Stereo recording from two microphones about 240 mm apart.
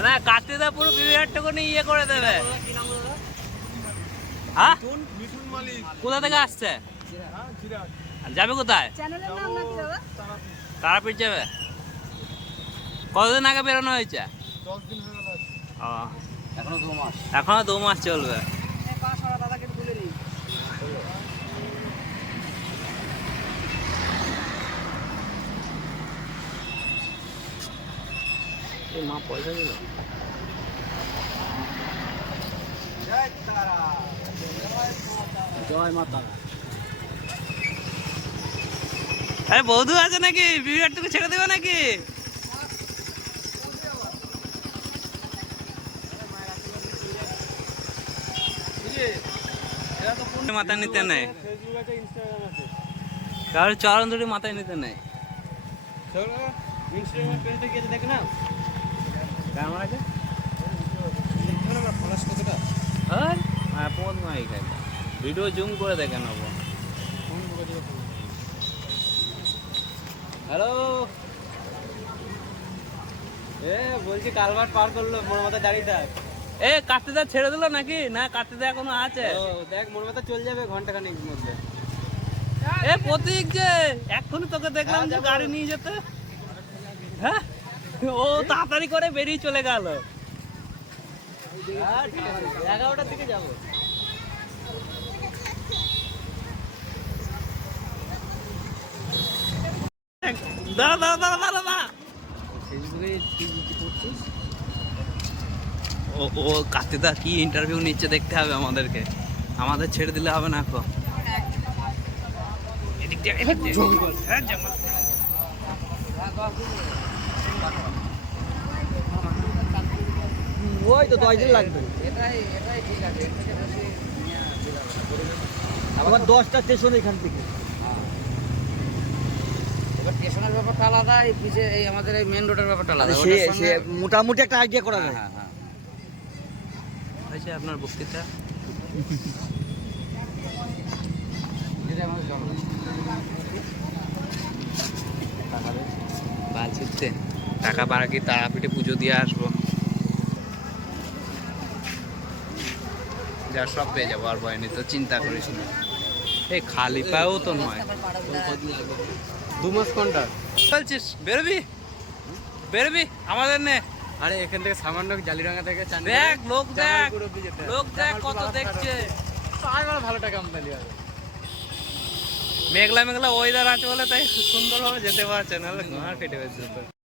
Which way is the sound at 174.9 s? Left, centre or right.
Centre.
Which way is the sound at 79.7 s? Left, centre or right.
Centre.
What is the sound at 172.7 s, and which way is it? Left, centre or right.
Speech, centre.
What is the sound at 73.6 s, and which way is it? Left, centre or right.
Speech, left.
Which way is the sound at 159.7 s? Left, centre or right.
Right.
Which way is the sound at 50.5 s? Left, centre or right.
Centre.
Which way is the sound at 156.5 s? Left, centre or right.
Centre.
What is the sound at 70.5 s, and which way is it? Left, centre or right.
Speech, left.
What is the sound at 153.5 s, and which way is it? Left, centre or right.
Speech, centre.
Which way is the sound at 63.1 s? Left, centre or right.
Centre.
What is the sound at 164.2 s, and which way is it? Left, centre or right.
Speech, centre.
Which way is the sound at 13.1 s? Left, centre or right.
Centre.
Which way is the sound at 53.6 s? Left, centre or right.
Centre.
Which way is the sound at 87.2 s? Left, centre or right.
Centre.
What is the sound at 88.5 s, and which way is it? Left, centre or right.
Speech, centre.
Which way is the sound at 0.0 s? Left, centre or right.
Centre.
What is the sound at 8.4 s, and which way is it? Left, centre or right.
A man's voice, centre.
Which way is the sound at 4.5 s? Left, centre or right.
Centre.